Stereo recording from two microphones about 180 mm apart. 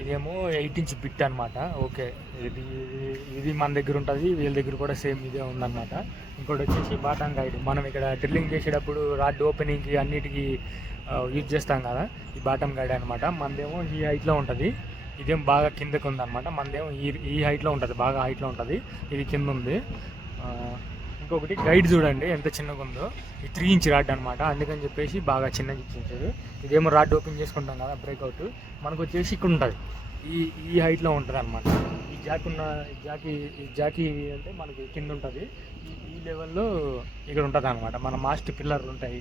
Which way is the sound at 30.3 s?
15° right (ahead or behind).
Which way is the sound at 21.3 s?
5° left (ahead or behind).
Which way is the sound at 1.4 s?
15° right (ahead or behind).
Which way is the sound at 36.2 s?
10° right (ahead or behind).